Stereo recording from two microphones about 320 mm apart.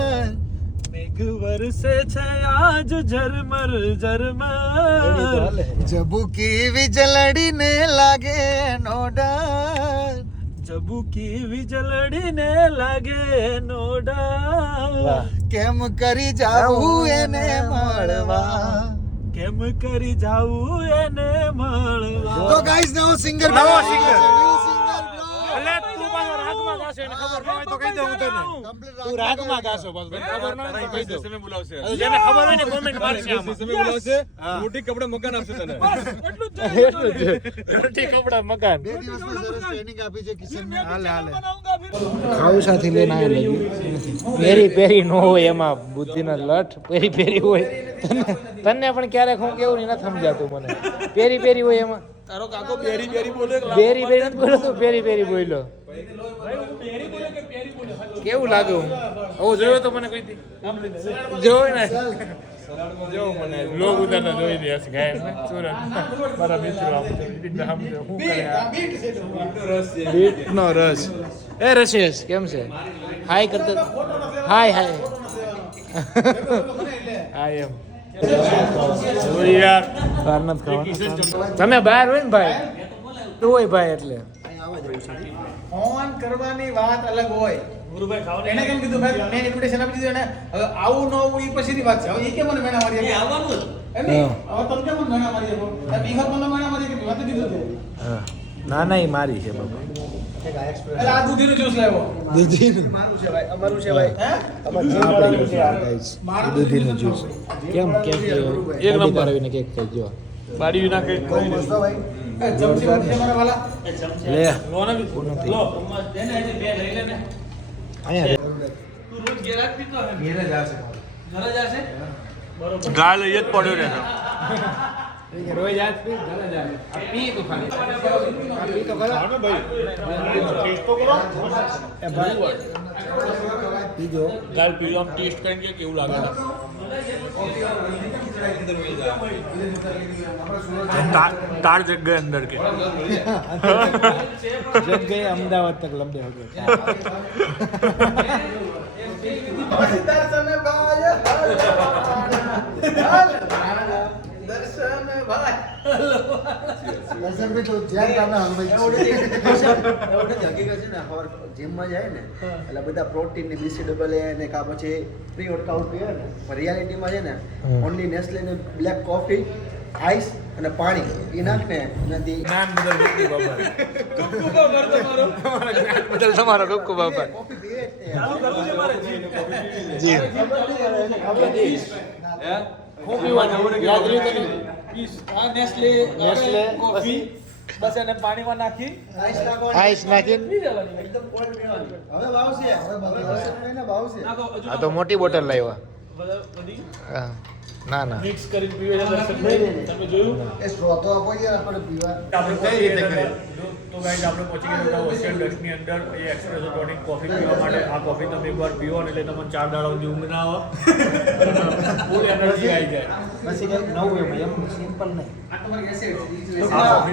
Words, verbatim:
મેઘ વરસે છે આજ ઝરમર ઝરમર જબુકી વીજળીને લાગે નો ડર જબુકી વીજળીને લાગે નો ડર કેમ કરી જાવું એને મળવા કેમ કરી જાવું એને મળવા તો ગાઈસ નવો સિંગર નવો સિંગર એટલે તું પાછો રાગમાં ગાશે એને ખબર ન હોય તો કહી દઉં તને તું રાગમાં ગાશો બસ ખબર ન હોય તો કહી દઉં તમે બોલાવશે જેને ખબર હોય ને કોમેન્ટ મારશે આમાં તમે બોલાવશે મોટી કપડા મકાન આપશે તને એટલું જ મોટી કપડા મકાન બે દિવસમાં સરસ ટ્રેનિંગ આપી છે કિશન મે હાલે હાલે ખાવ સાથે લઈને આયા પેરી પેરી નો હોય એમાં બુદ્ધિના લઠ પેરી પેરી હોય તને તને પણ ક્યારેક હું કેવું નહીં ન સમજાતું મને પેરી પેરી હોય એમાં તારો કાકો પેરી પેરી બોલે પેરી પેરી નથી બોલ્યો તો પેરી પેરી બોલ્યો પેરી બોલે કે પેરી બોલે કેવું લાગે હું ઓ જોયો તો મને કઈ જોય ને જો મને લોગ ઉતારતા જોઈ રહ્યા છે ગાયન ને સુરત મારા મિત્રો આમ બીટ હું કરે બીટ નો રસ એ રશેશ કેમ છે હાય કરતો હાય હાય આઈ એમ તમે બહાર હોય ને ભાઈ તું હોય ભાઈ એટલે ફોન કરવાની વાત અલગ હોય એને કેમ કીધું મેં મેં ઇન્વિટેશન આપી દીધું એને હવે આવું ન આવું એ પછીની વાત છે હવે એ કે મને મેણા મારી કે આવવાનું એમ નહીં હવે તમે કેમ મેણા મારી શકો બીહર મને મેણા મારી કે વાત દીધું છે હા ના ના એ મારી છે બાબા એટલે આ દૂધીનો જ્યુસ લાવ્યો દૂધીનું મારું છે ભાઈ અમારું છે ભાઈ હે અમાર જે મારું છે ગાઈસ દૂધીનો જ્યુસ કેમ કેમ એક નંબર આવીને કેક ખાઈ જો બાડી ના કે કોઈ મસ્ત ભાઈ એ ચમચી વાળી મારા વાલા એ ચમચી લે લો ને લો દેને આજે બે લઈ લે ને આયા તું રોજ ગેરાજ પીતો હે ઘરે જાશે ઘરે જાશે બરોબર ગાળ લઈ જ પડ્યો રે રોજ આજ પી ઘરે જાશે આ પી તો ખાલી આ પી તો કરો હા ભાઈ ટેસ્ટ તો કરો એ ભાઈ પીજો ગાળ પીજો આમ ટેસ્ટ કરીને કે કેવું લાગે तार जग गए अंदर के जग गए अहमदाबाद तक लंबे हो गए दर्शन भाई दर्शन भी तो ज्यादा करना हम भाई एवढे जागी गए ને और जिम માં જાય ને એટલે બધા પ્રોટીન ને બીસી ડબલ એ ને કા પછી પ્રી વર્કઆઉટ પીએ ને પણ રિયાલિટી માં છે ને ઓન્લી નેસ્લે ને બ્લેક કોફી આઈસ અને પાણી એ નાખને નથી જ્ઞાન બદલ ગોકુ બાબા ગોકુ બાબા તમારો તમારો જ્ઞાન બદલ તમારો ગોકુ બાબા કોફી પીએ ચાલુ કરવું છે મારે જી જી હે કોફી વાળા યાદ રહી તને પીસ આ નેસ્લે નેસ્લે કોફી બસ એને પાણીમાં નાખી આઈસ નાખો આઈસ નાખી એકદમ કોલ્ડ પીવાની હવે ભાવશે હવે ભાવશે ભાવશે આ તો મોટી બોટલ લાવ્યા બધી હા ના ના મિક્સ કરીને પીવે છે દર્શન તમે જોયું એ સ્ટ્રો તો આપો યાર આપણે પીવા આપણે કઈ રીતે કરીએ તો ગાઈસ આપણે પહોંચી ગયા ઓશિયન ડસ્ટની અંદર એ એક્સપ્રેસો ટોનિક કોફી પીવા માટે આ કોફી તમે એકવાર પીવો ને એટલે તમને ચાર દાડા સુધી ઊંઘ ના આવે ફૂલ એનર્જી આવી જાય પછી નવું એમ સિમ્પલ નહીં આ તમારી એસિડ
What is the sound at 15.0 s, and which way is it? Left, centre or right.
Speech, centre.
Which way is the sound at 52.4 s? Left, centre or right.
Centre.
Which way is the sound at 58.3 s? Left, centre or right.
Centre.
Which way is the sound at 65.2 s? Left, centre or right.
Centre.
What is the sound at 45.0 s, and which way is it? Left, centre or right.
A man's voice, centre.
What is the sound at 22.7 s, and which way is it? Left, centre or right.
A man's voice, centre.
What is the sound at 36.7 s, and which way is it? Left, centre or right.
Speech, centre.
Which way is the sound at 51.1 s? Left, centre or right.
Left.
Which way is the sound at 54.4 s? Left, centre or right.
Left.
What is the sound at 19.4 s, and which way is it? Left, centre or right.
Speech, centre.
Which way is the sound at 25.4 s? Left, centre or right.
Centre.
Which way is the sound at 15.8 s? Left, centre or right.
Centre.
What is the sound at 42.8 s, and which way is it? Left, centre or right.
A man's voice, centre.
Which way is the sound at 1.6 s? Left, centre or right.
Centre.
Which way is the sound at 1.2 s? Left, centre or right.
Centre.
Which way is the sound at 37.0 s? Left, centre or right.
Left.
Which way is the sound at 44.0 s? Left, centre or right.
Centre.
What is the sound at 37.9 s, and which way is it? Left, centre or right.
Speech, centre.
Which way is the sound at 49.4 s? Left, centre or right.
Centre.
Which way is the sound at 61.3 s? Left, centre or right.
Centre.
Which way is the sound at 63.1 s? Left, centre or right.
Centre.